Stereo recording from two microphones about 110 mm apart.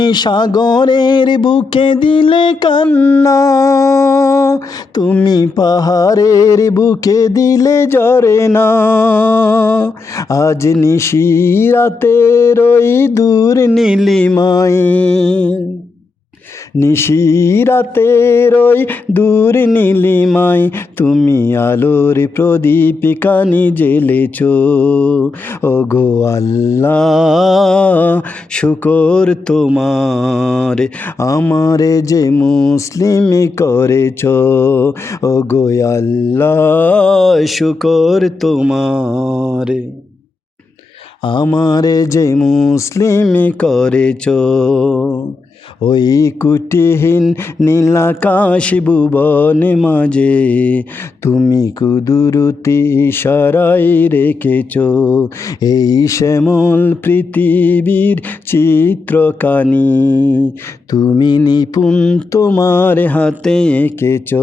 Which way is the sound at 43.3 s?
15° left (ahead or behind).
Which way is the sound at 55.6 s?
35° left (ahead or behind).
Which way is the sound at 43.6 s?
5° left (ahead or behind).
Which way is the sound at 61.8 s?
5° left (ahead or behind).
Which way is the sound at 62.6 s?
20° left (ahead or behind).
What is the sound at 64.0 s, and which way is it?
Speech, 20° left (ahead or behind).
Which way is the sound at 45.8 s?
40° left (ahead or behind).